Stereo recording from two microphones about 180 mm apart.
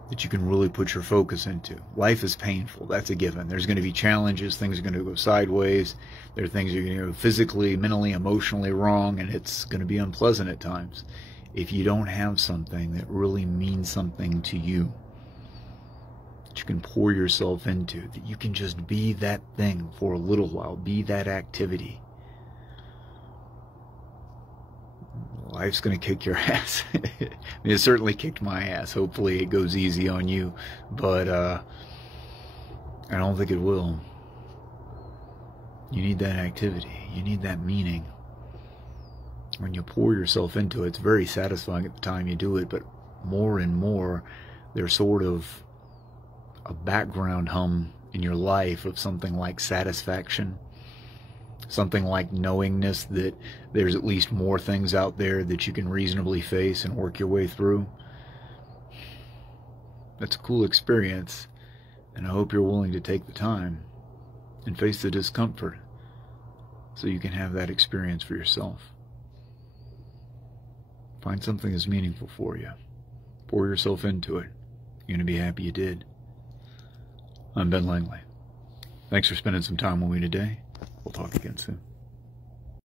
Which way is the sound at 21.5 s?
10° right (ahead or behind).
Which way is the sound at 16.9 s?
5° left (ahead or behind).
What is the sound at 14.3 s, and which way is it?
Speech, 15° right (ahead or behind).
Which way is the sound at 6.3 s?
5° right (ahead or behind).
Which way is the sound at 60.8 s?
Centre (ahead or behind).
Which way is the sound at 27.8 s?
Centre (ahead or behind).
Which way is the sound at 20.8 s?
10° right (ahead or behind).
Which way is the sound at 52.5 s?
5° right (ahead or behind).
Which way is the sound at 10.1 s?
10° left (ahead or behind).